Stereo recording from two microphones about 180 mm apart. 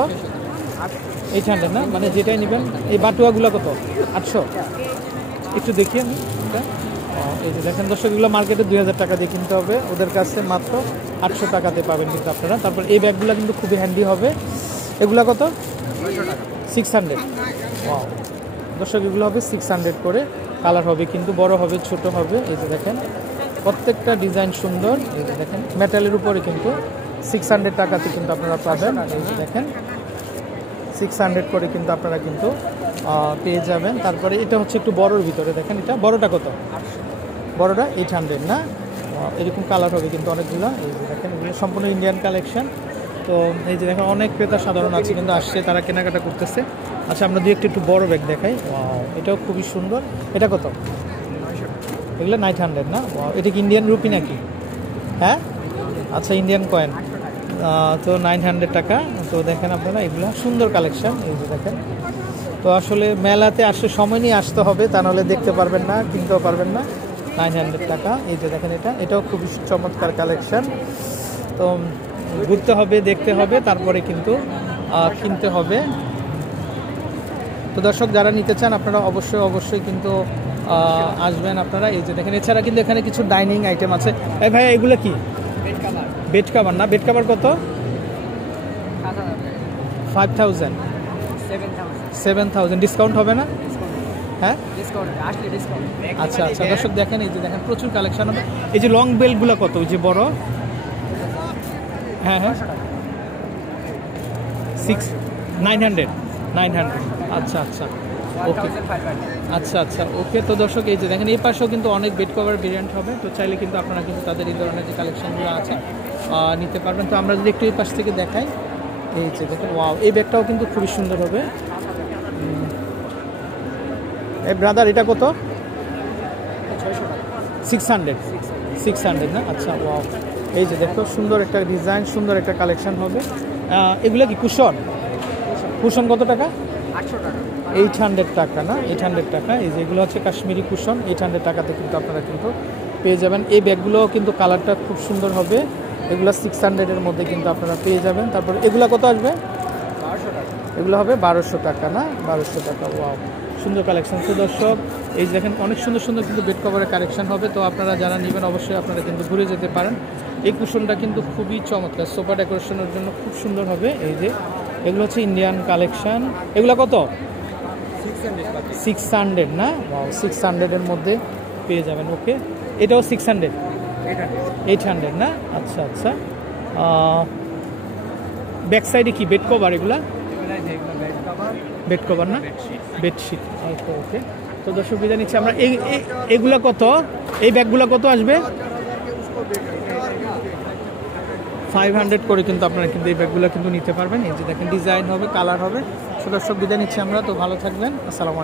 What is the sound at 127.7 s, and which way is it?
Speech, 25° right (ahead or behind).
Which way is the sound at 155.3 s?
40° right (ahead or behind).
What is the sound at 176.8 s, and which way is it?
Speech, 45° right (ahead or behind).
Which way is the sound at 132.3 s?
20° right (ahead or behind).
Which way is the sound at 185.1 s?
50° right (ahead or behind).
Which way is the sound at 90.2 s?
30° right (ahead or behind).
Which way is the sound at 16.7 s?
25° right (ahead or behind).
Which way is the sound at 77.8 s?
25° right (ahead or behind).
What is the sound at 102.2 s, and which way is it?
Speech, 35° right (ahead or behind).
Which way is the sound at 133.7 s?
40° right (ahead or behind).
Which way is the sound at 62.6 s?
30° right (ahead or behind).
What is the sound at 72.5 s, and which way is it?
Speech, 40° right (ahead or behind).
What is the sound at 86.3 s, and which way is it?
Speech, 40° right (ahead or behind).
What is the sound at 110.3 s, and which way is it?
Speech, 35° right (ahead or behind).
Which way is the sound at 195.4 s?
20° right (ahead or behind).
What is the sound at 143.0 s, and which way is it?
Speech, 25° right (ahead or behind).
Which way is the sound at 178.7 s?
40° right (ahead or behind).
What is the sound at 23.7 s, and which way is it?
Speech, 20° right (ahead or behind).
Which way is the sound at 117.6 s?
30° right (ahead or behind).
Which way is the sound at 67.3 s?
30° right (ahead or behind).